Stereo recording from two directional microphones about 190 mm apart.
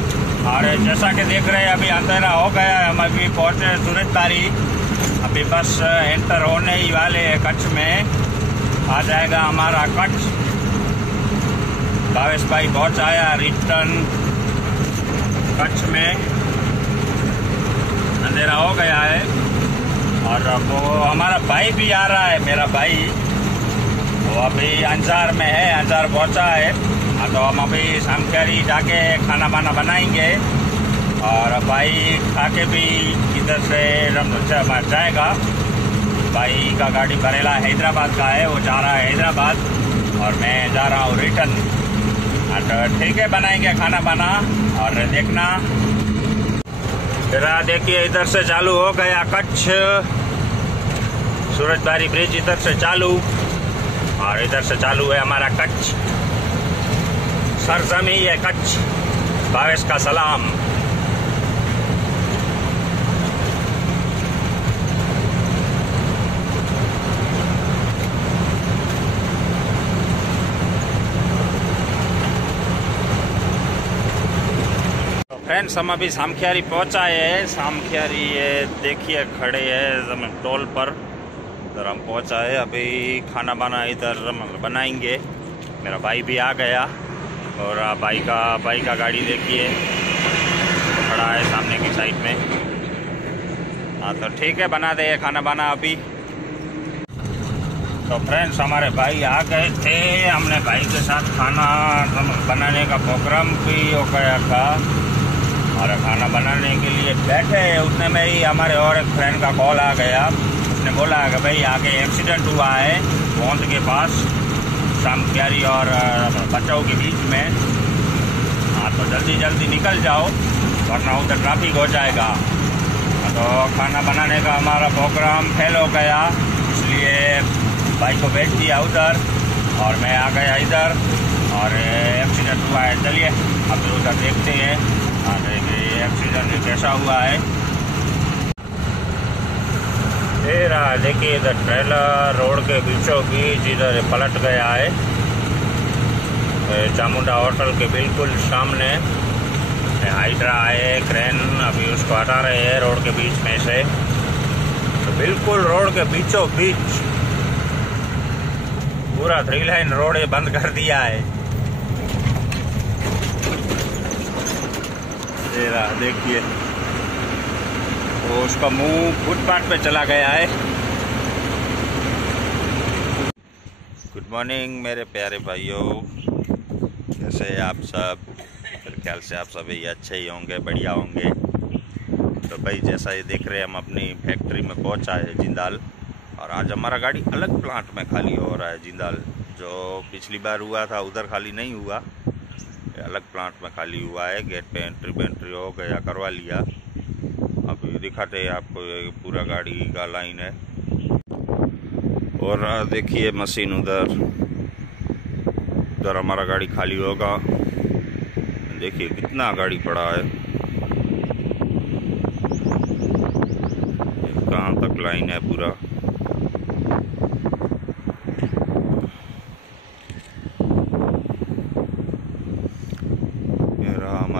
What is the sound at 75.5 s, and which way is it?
Speech, centre (ahead or behind).